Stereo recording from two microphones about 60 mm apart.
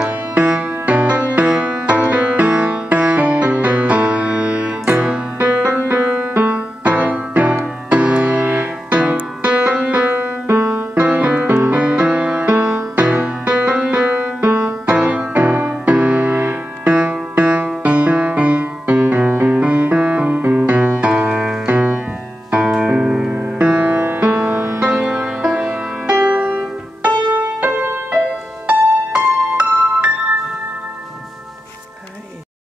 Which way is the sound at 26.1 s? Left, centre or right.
Right.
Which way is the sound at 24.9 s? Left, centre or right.
Centre.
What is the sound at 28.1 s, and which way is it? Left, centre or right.
Music, right.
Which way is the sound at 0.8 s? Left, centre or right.
Right.